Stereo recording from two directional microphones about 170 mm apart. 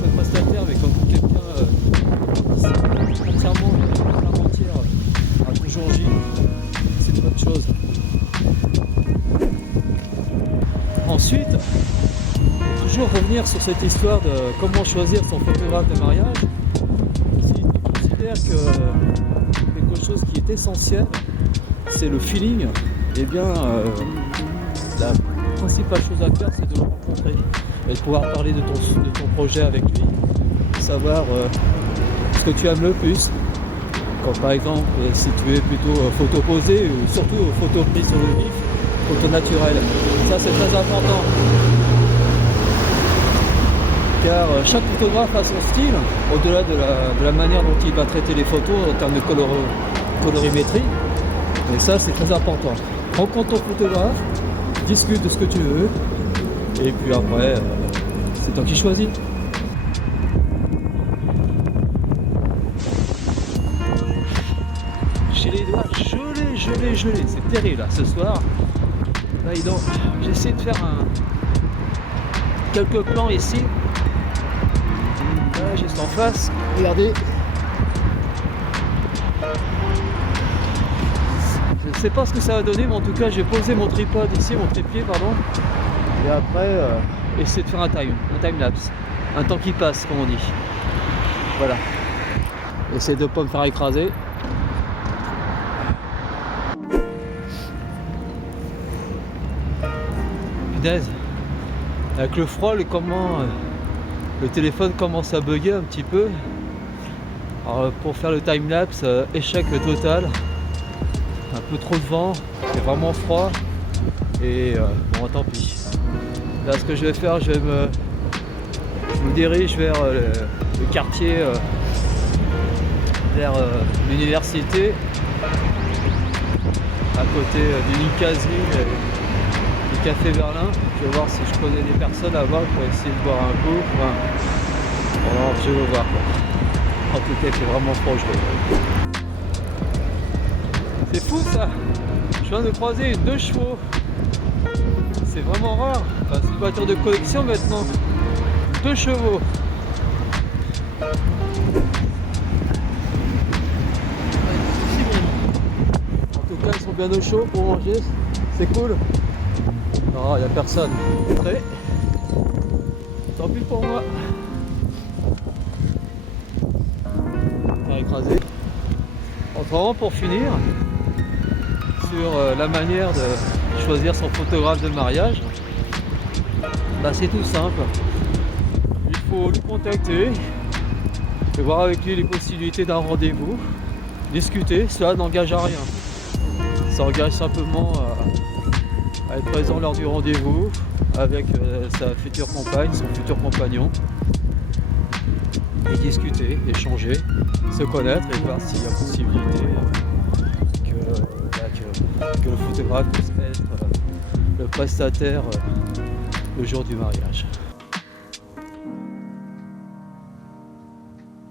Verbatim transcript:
être prestataire, mais quand quelqu'un euh, entièrement la part entière à ton jour J, c'est une bonne chose. Ensuite, toujours revenir sur cette histoire de comment choisir son photographe de mariage. Si tu considères que quelque chose qui est essentiel, c'est le feeling, eh bien euh, la principale chose à faire, c'est de le rencontrer et de pouvoir parler de ton, de ton projet avec lui, savoir euh, ce que tu aimes le plus. Quand par exemple, si tu es plutôt euh, photo posée ou surtout euh, photo prise sur le vif, photo naturelle, ça c'est très important. Car euh, chaque photographe a son style, au-delà de la, de la manière dont il va traiter les photos en termes de color, colorimétrie. Et ça c'est très important. Rencontre ton photographe, discute de ce que tu veux, et puis après, euh, c'est toi qui choisis. J'ai les doigts gelés, gelés, gelés, c'est terrible là ce soir. Là, donc, j'essaie de faire un... quelques plans ici. Là, juste en face, regardez. Je ne sais pas ce que ça va donner, mais en tout cas, j'ai posé mon tripod ici, mon trépied, pardon. Et après, euh, essayer de faire un time, un time-lapse. Un temps qui passe, comme on dit. Voilà. Essayer de ne pas me faire écraser. Punaise. Avec le froid, le, comment, euh, le téléphone commence à bugger un petit peu. Alors, pour faire le time-lapse, euh, échec total. Un peu trop de vent, c'est vraiment froid. Et euh, bon, tant pis. Là, ce que je vais faire, je vais me, je me dirige vers euh, le, le quartier, euh, vers euh, l'université, à côté euh, du Ninkasi et du Café Berlin. Je vais voir si je connais des personnes à voir pour essayer de boire un coup. Enfin, bon, je vais voir quoi. En tout cas, c'est vraiment proche. C'est fou ça. Je viens de croiser une deux chevaux. C'est vraiment rare. Enfin, c'est une voiture de collection maintenant. Deux chevaux. En tout cas, ils sont bien au chaud pour manger. C'est cool. Non, il n'y a personne. Prêt. Tant pis pour moi. Faire écraser. Autrement, pour finir, sur euh, la manière de choisir son photographe de mariage, bah, c'est tout simple. Il faut le contacter et voir avec lui les possibilités d'un rendez-vous, discuter. Cela n'engage à rien. Ça engage simplement à, à être présent lors du rendez-vous avec euh, sa future compagne, son futur compagnon, et discuter, échanger, se connaître et voir s'il y a possibilité que, là, que, que le photographe puisse être euh, le prestataire euh, le jour du mariage.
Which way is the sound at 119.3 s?
5° left (ahead or behind).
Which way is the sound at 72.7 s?
5° left (ahead or behind).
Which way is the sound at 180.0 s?
10° left (ahead or behind).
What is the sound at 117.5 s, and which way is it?
Speech, 5° left (ahead or behind).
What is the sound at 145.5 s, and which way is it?
Speech, centre (ahead or behind).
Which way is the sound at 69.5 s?
5° left (ahead or behind).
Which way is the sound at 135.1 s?
Centre (ahead or behind).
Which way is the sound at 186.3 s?
Centre (ahead or behind).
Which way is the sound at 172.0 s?
10° left (ahead or behind).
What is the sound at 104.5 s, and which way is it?
Speech, 5° left (ahead or behind).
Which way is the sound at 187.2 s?
10° left (ahead or behind).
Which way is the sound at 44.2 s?
10° left (ahead or behind).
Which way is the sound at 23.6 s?
10° left (ahead or behind).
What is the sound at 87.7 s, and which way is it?
Speech, 5° left (ahead or behind).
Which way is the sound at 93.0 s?
25° left (ahead or behind).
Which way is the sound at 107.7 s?
5° left (ahead or behind).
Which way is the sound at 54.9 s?
10° left (ahead or behind).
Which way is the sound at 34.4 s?
10° left (ahead or behind).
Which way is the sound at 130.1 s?
5° left (ahead or behind).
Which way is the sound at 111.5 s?
Centre (ahead or behind).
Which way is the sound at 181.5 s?
10° left (ahead or behind).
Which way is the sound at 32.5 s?
10° left (ahead or behind).